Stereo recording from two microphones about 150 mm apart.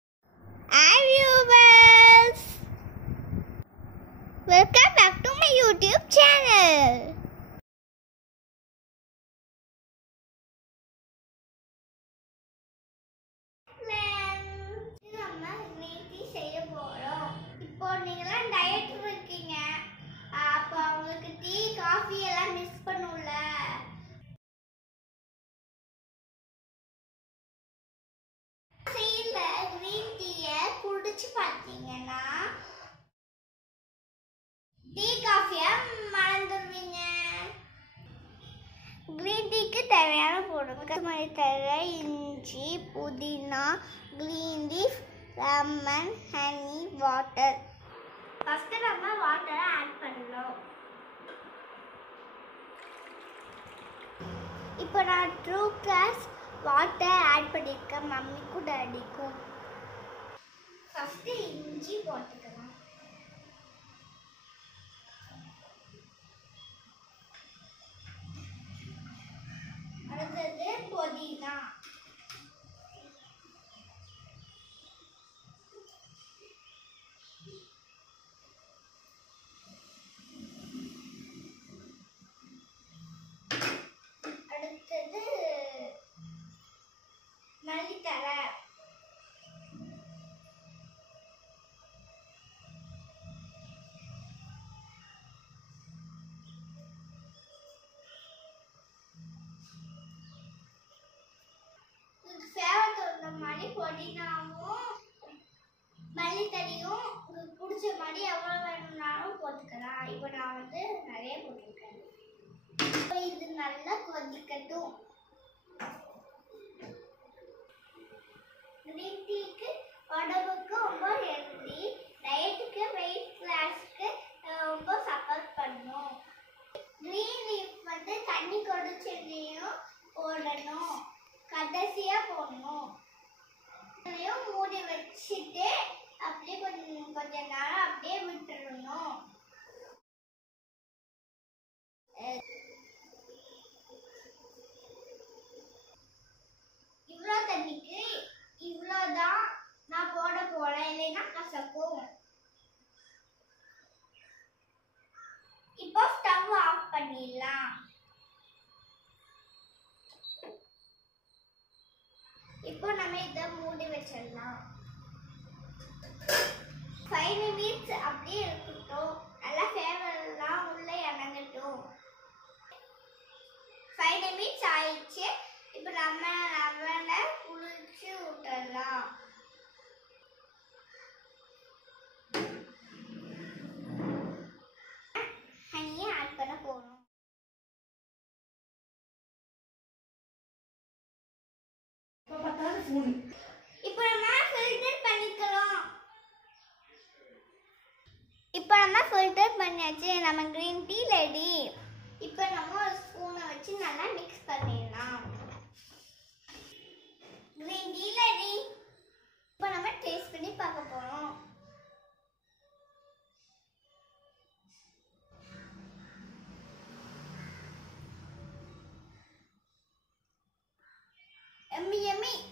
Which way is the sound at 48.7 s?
15° left (ahead or behind).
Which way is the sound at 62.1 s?
5° left (ahead or behind).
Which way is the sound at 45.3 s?
25° left (ahead or behind).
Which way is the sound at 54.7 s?
20° left (ahead or behind).